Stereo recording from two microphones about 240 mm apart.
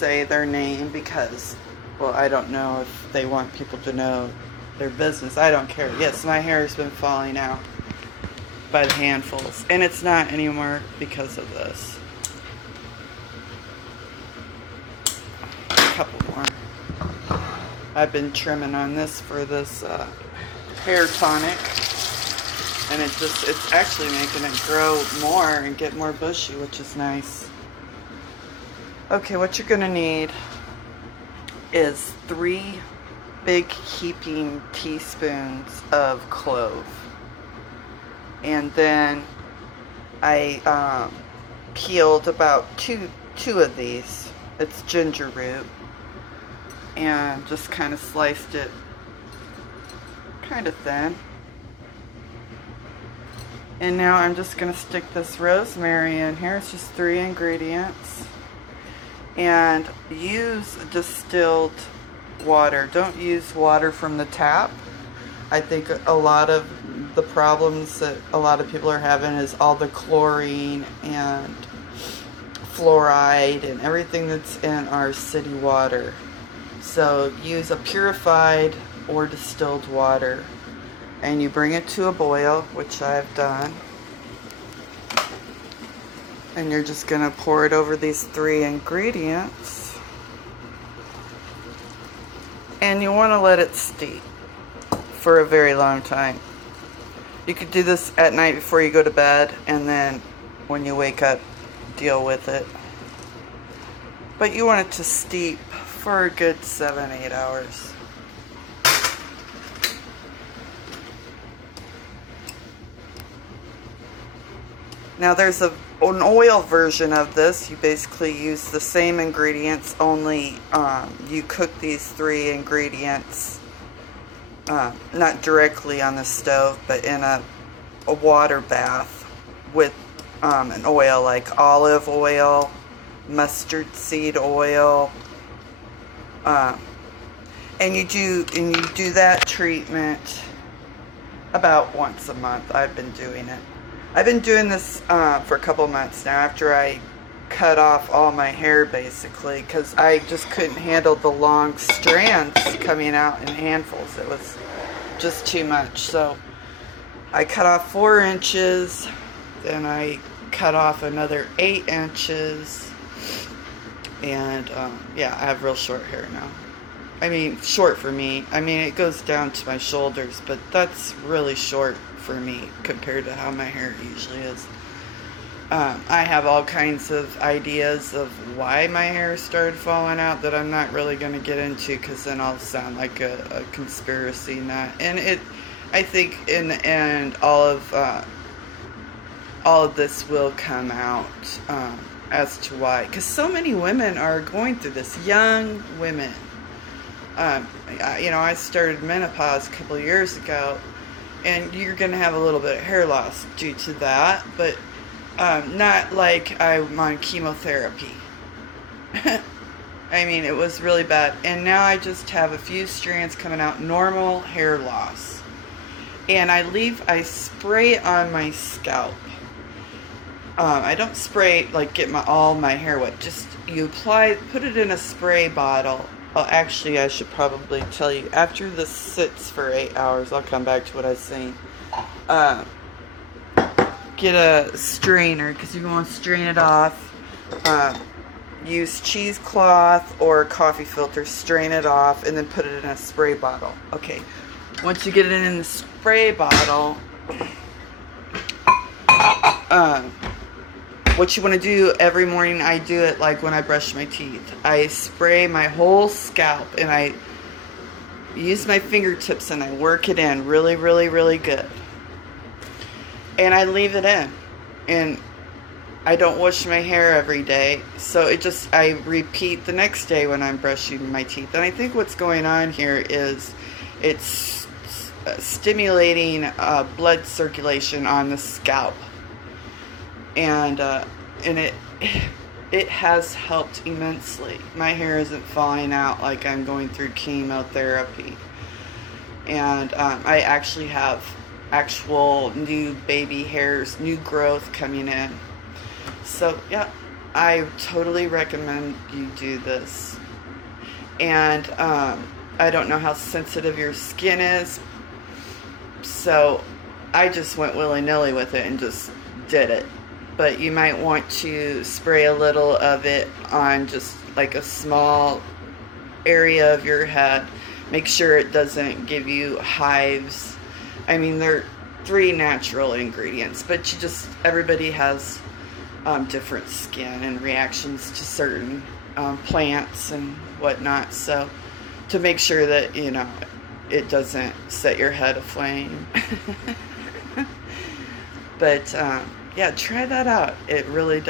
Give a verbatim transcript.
say their name because, well, I don't know if they want people to know their business. I don't care. Yes, my hair has been falling out by the handfuls, and it's not anymore because of this. A couple more. I've been trimming on this for this uh, hair tonic, and it just, it's actually making it grow more and get more bushy, which is nice. Okay, what you're gonna need is three big heaping teaspoons of clove. And then I um, peeled about two, two of these. It's ginger root. And just kind of sliced it kind of thin. And now I'm just going to stick this rosemary in here. It's just three ingredients. And use distilled water. Don't use water from the tap. I think a lot of the problems that a lot of people are having is all the chlorine and fluoride and everything that's in our city water. So use a purified or distilled water, and you bring it to a boil, which I've done, and you're just going to pour it over these three ingredients, and you want to let it steep for a very long time. You could do this at night before you go to bed, and then when you wake up, deal with it. But you want it to steep for a good seven, eight hours. Now there's a, an oil version of this. You basically use the same ingredients, only um, you cook these three ingredients uh, not directly on the stove, but in a, a water bath with um, an oil like olive oil, mustard seed oil, um, and you do and you do that treatment about once a month. I've been doing it. I've been doing this uh, for a couple months now after I cut off all my hair, basically, because I just couldn't handle the long strands coming out in handfuls. It was just too much. So I cut off four inches, then I cut off another eight inches, and um, yeah, I have real short hair now. I mean, short for me. I mean, it goes down to my shoulders, but that's really short for me compared to how my hair usually is. Um, I have all kinds of ideas of why my hair started falling out that I'm not really going to get into, because then I'll sound like a, a conspiracy nut. And it, I think in the end, all of uh, all of this will come out um, as to why. Because so many women are going through this, young women. Um, I, you know, I started menopause a couple of years ago, and you're going to have a little bit of hair loss due to that, but um, not like I'm on chemotherapy. I mean, it was really bad. And now I just have a few strands coming out, normal hair loss. And I leave, I spray it on my scalp. Um, I don't spray, like, get my all my hair wet. Just, you apply, put it in a spray bottle. Well, actually, I should probably tell you, after this sits for eight hours, I'll come back to what I was saying. Uh, get a strainer, because you want to strain it off. Uh, use cheesecloth or coffee filter, strain it off, and then put it in a spray bottle. Okay, once you get it in the spray bottle, uh, what you want to do every morning, I do it like when I brush my teeth. I spray my whole scalp, and I use my fingertips, and I work it in really, really, really good. And I leave it in. And I don't wash my hair every day, so it just, I repeat the next day when I'm brushing my teeth. And I think what's going on here is it's stimulating uh, blood circulation on the scalp. And uh, and it it has helped immensely. My hair isn't falling out like I'm going through chemotherapy. And um, I actually have actual new baby hairs, new growth coming in. So yeah, I totally recommend you do this. And um, I don't know how sensitive your skin is, so I just went willy-nilly with it and just did it. But you might want to spray a little of it on just like a small area of your head. Make sure it doesn't give you hives. I mean, they're three natural ingredients, but you just, everybody has um, different skin and reactions to certain um, plants and whatnot. So to make sure that, you know, it doesn't set your head aflame. But, um, yeah, try that out. It really does.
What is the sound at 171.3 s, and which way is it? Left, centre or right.
Speech, left.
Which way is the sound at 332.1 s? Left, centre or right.
Left.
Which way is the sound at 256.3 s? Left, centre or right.
Left.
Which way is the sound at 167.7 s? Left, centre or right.
Left.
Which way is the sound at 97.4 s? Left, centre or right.
Centre.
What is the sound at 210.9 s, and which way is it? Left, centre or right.
Speech, left.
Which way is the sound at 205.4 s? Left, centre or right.
Left.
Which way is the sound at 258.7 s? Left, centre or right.
Left.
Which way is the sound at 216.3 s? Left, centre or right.
Left.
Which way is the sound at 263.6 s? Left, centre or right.
Centre.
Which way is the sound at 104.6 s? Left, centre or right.
Left.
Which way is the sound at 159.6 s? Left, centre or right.
Left.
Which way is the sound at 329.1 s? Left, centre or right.
Left.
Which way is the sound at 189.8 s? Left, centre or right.
Left.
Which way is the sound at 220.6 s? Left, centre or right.
Left.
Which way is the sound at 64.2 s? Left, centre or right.
Left.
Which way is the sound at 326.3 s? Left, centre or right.
Left.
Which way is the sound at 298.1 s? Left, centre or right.
Left.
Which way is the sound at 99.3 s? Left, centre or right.
Left.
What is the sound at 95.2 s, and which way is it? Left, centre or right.
Speech, left.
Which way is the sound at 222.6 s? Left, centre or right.
Left.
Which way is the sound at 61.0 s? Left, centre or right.
Left.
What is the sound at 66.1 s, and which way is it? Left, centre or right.
Speech, left.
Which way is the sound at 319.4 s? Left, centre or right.
Left.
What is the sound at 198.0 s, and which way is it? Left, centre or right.
Speech, left.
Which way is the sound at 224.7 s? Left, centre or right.
Left.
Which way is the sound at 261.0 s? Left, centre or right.
Left.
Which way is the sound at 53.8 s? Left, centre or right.
Left.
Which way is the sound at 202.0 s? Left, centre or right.
Left.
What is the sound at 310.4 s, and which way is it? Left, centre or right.
A man's voice, left.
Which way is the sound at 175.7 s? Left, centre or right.
Left.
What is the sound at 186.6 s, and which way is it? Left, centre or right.
Speech, left.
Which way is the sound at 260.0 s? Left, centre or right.
Centre.